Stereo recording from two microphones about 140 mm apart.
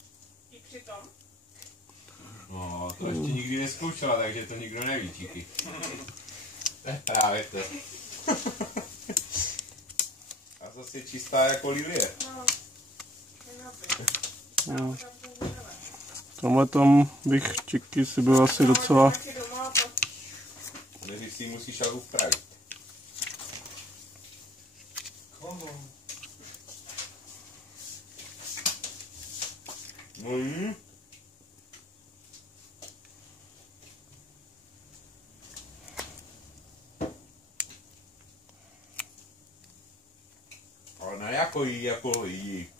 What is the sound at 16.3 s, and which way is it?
Speech, 10° right (ahead or behind).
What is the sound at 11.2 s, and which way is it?
Speech, 65° left (ahead or behind).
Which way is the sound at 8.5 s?
70° left (ahead or behind).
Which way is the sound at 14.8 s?
Centre (ahead or behind).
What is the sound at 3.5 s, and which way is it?
Speech, 60° left (ahead or behind).